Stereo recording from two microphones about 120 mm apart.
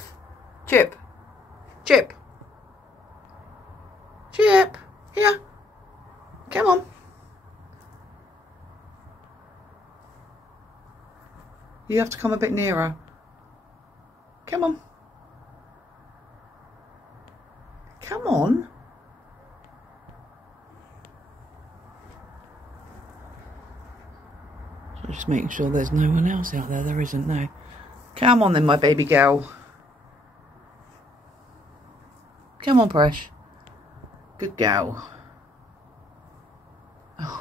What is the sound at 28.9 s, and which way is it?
Speech, 15° right (ahead or behind).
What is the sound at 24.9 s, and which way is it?
Speech, 85° right.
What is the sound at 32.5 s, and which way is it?
A woman's voice, 45° right (ahead or behind).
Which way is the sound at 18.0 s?
25° right (ahead or behind).